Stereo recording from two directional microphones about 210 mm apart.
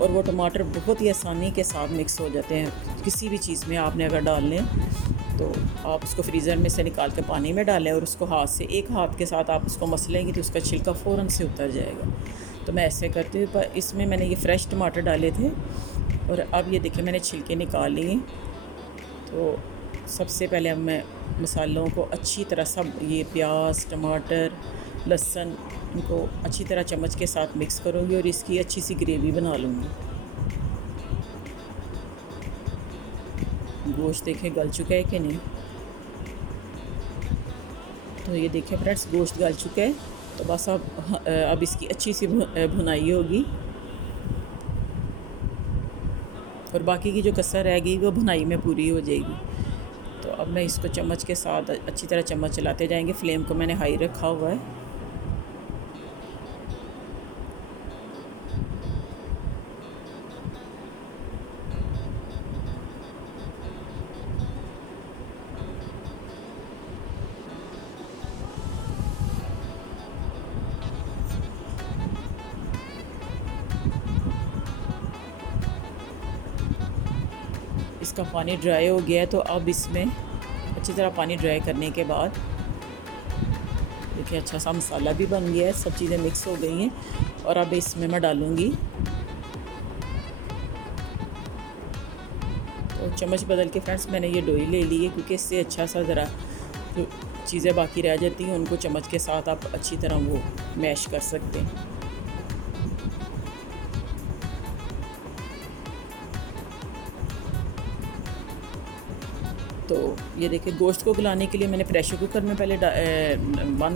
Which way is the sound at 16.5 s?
35° right (ahead or behind).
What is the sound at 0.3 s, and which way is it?
Speech, 30° right (ahead or behind).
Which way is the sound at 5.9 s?
30° right (ahead or behind).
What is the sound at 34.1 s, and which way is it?
Speech, 35° right (ahead or behind).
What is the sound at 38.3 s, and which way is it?
Speech, 30° right (ahead or behind).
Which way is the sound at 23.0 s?
30° right (ahead or behind).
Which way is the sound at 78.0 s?
30° right (ahead or behind).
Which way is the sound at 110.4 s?
35° right (ahead or behind).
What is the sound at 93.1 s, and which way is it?
Speech, 30° right (ahead or behind).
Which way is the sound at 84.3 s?
35° right (ahead or behind).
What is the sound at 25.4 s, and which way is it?
Speech, 35° right (ahead or behind).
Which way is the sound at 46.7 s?
35° right (ahead or behind).